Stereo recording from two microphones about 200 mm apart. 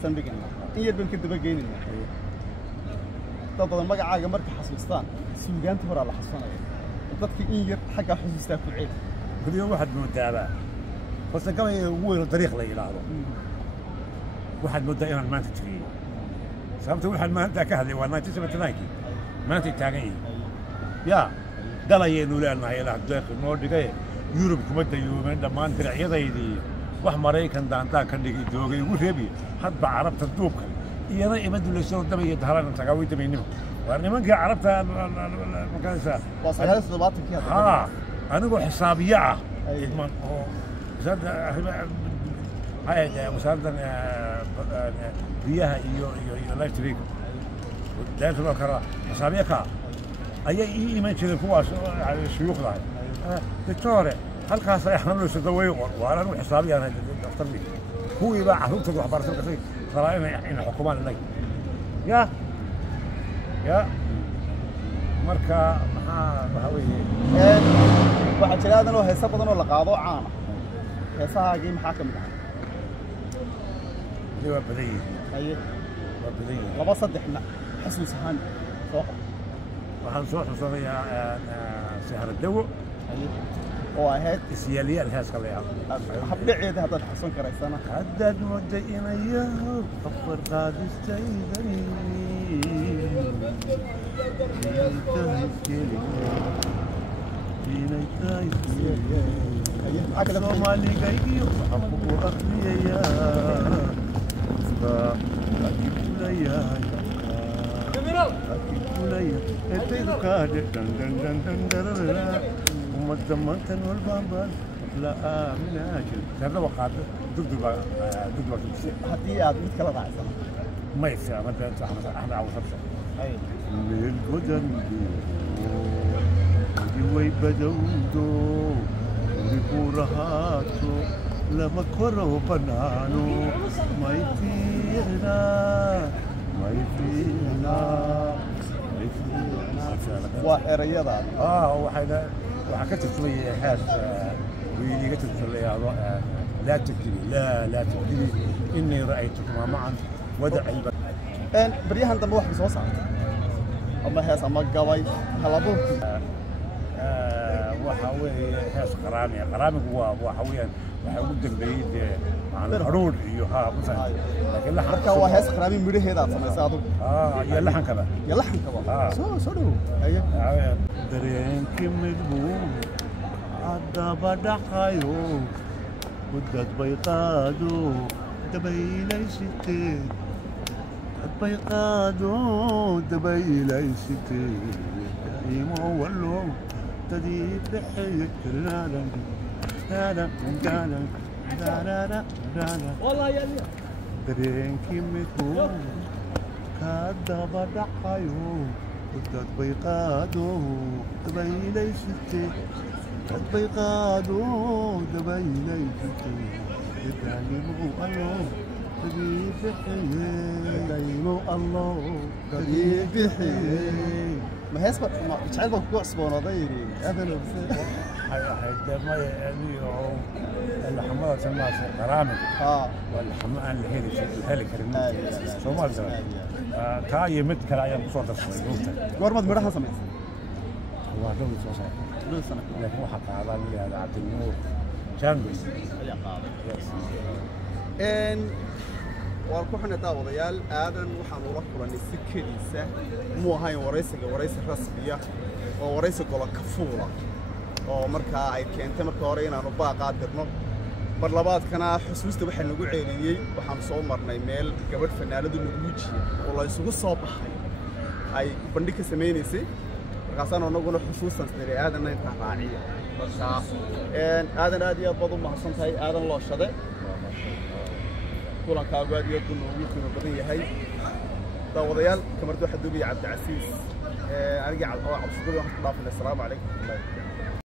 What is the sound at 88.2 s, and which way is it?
Speech, 15° right (ahead or behind).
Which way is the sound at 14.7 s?
15° right (ahead or behind).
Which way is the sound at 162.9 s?
15° right (ahead or behind).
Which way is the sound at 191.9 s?
5° right (ahead or behind).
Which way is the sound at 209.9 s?
20° right (ahead or behind).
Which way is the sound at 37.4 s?
5° right (ahead or behind).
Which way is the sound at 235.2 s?
20° right (ahead or behind).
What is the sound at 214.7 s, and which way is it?
Speech, 20° left (ahead or behind).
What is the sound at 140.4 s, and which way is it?
Speech, 15° left (ahead or behind).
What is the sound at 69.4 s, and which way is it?
Speech, 10° left (ahead or behind).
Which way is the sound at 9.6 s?
15° right (ahead or behind).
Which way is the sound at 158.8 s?
10° right (ahead or behind).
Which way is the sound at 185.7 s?
10° right (ahead or behind).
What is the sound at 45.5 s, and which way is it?
A man's voice, 10° right (ahead or behind).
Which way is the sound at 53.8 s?
10° right (ahead or behind).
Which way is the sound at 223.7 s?
15° right (ahead or behind).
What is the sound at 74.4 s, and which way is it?
Speech, 15° right (ahead or behind).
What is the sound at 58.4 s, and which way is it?
A man's voice, 15° right (ahead or behind).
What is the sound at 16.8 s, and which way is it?
Speech, 15° right (ahead or behind).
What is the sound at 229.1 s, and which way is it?
Speech, 15° left (ahead or behind).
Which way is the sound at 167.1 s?
15° right (ahead or behind).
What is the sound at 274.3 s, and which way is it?
Speech, 10° left (ahead or behind).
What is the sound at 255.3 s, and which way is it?
Speech, 5° left (ahead or behind).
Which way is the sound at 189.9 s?
10° right (ahead or behind).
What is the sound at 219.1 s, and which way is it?
A man's voice, 15° right (ahead or behind).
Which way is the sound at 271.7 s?
10° left (ahead or behind).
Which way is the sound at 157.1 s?
15° right (ahead or behind).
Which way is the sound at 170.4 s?
15° right (ahead or behind).